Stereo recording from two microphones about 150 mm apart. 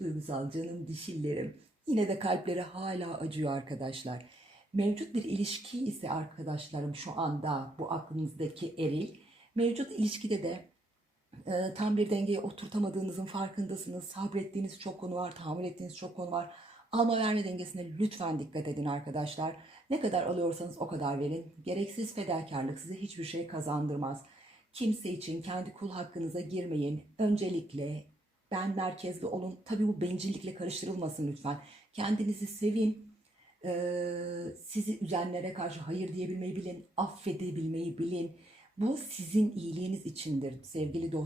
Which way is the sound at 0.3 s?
40° right (ahead or behind).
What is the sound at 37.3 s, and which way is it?
Speech, 45° right (ahead or behind).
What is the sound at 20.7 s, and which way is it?
Speech, 40° right (ahead or behind).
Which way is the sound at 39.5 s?
40° right (ahead or behind).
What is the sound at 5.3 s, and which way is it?
Speech, 40° right (ahead or behind).